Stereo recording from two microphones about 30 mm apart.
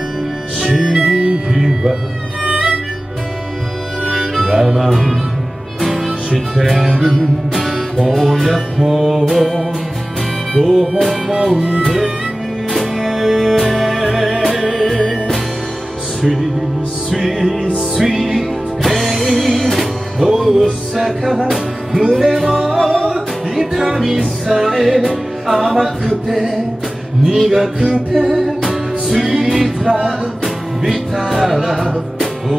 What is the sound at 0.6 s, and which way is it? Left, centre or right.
Music, centre.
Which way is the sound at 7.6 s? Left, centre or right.
Centre.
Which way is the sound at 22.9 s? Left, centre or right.
Right.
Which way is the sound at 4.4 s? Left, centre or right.
Centre.